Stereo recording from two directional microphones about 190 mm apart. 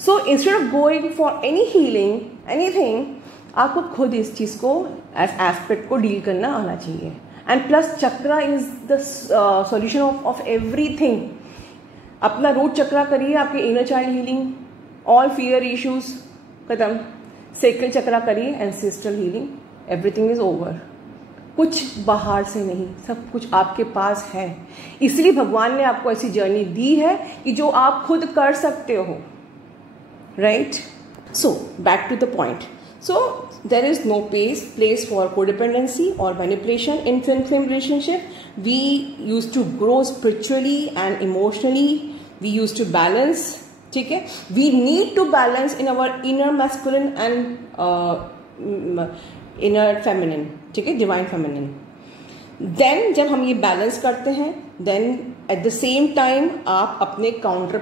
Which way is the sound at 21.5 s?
10° left (ahead or behind).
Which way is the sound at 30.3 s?
10° left (ahead or behind).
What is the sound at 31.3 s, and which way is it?
A woman's voice, 20° left (ahead or behind).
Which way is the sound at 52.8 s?
30° left (ahead or behind).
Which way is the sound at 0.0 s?
10° left (ahead or behind).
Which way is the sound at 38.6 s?
25° left (ahead or behind).